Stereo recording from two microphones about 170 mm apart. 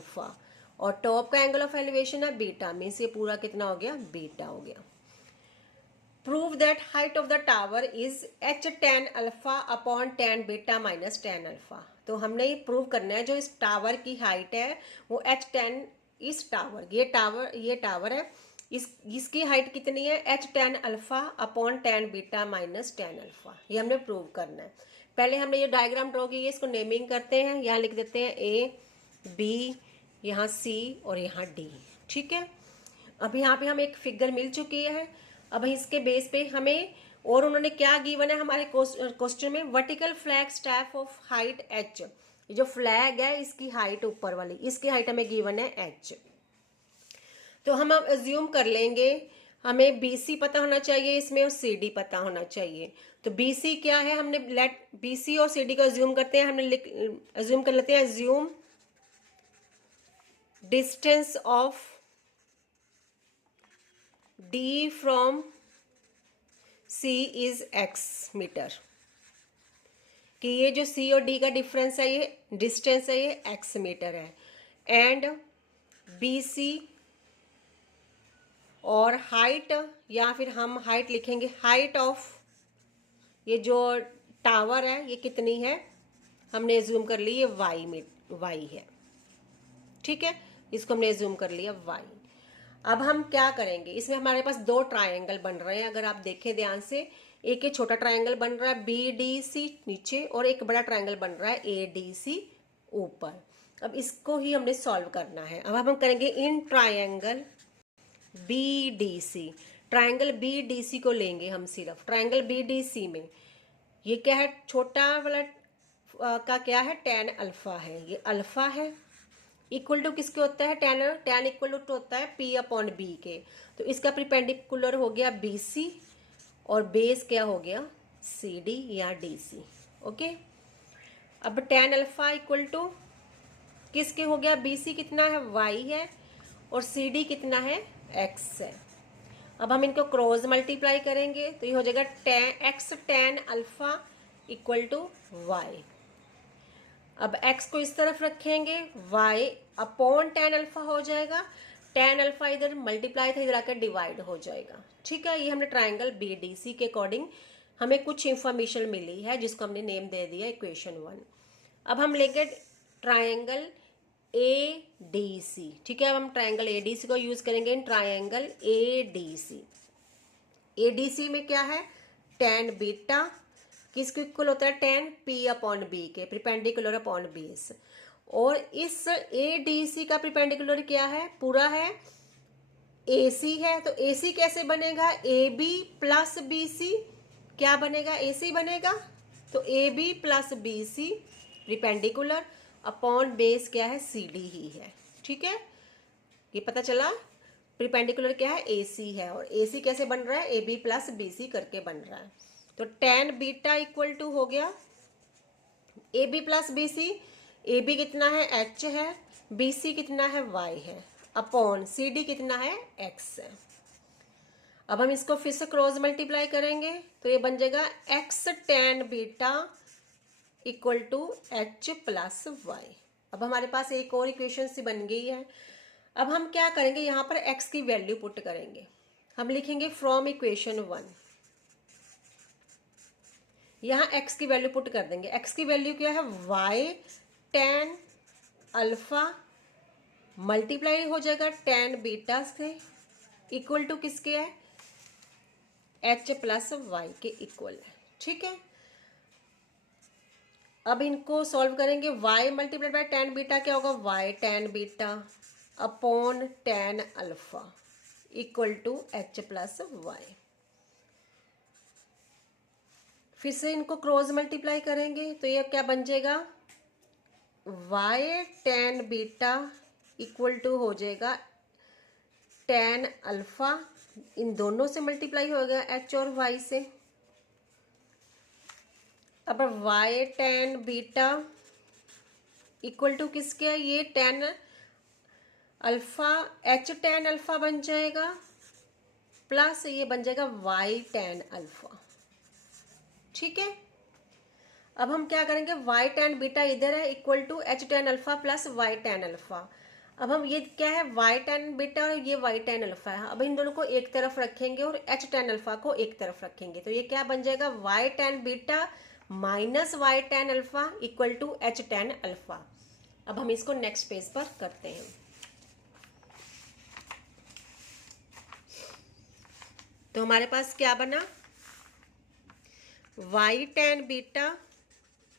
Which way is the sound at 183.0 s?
25° left (ahead or behind).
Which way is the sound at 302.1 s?
25° left (ahead or behind).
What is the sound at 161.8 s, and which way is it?
A woman's voice, 35° left (ahead or behind).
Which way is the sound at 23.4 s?
25° left (ahead or behind).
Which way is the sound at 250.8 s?
25° left (ahead or behind).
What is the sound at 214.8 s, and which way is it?
Speech, 25° left (ahead or behind).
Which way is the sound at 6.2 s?
30° left (ahead or behind).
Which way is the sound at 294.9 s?
25° left (ahead or behind).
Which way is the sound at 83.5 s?
30° left (ahead or behind).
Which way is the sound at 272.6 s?
25° left (ahead or behind).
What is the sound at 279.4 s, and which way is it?
A woman's voice, 25° left (ahead or behind).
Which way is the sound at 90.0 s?
35° left (ahead or behind).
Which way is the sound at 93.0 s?
20° left (ahead or behind).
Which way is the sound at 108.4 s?
40° left (ahead or behind).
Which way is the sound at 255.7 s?
30° left (ahead or behind).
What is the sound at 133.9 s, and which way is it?
A woman's voice, 30° left (ahead or behind).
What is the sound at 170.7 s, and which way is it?
Speech, 25° left (ahead or behind).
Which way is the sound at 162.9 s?
35° left (ahead or behind).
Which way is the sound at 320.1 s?
50° left (ahead or behind).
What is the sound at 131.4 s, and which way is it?
A woman's voice, 35° left (ahead or behind).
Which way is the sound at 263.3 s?
20° left (ahead or behind).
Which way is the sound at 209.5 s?
25° left (ahead or behind).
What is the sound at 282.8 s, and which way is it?
A woman's voice, 30° left (ahead or behind).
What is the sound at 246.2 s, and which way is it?
Speech, 30° left (ahead or behind).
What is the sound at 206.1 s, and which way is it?
A woman's voice, 30° left (ahead or behind).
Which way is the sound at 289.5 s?
25° left (ahead or behind).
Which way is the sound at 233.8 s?
30° left (ahead or behind).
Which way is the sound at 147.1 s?
30° left (ahead or behind).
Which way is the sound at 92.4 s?
25° left (ahead or behind).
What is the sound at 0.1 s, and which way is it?
A woman's voice, 25° left (ahead or behind).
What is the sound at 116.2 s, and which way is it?
A woman's voice, 30° left (ahead or behind).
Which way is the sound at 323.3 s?
55° left (ahead or behind).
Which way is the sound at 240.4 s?
30° left (ahead or behind).